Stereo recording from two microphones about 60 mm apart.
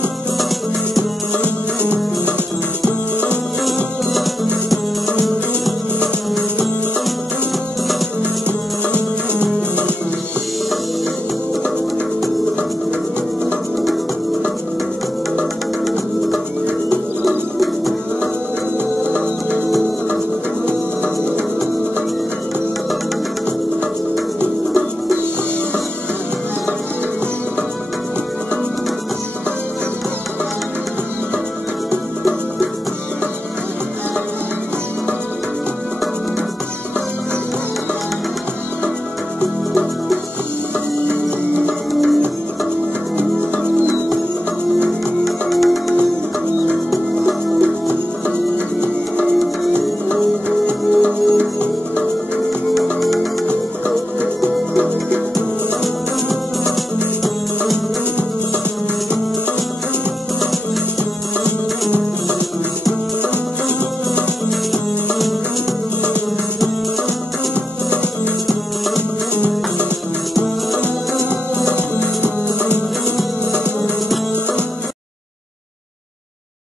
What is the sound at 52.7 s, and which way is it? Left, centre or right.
Music, centre.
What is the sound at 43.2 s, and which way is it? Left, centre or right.
Music, centre.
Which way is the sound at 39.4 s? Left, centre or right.
Centre.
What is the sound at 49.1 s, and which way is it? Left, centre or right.
Music, centre.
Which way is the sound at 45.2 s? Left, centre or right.
Centre.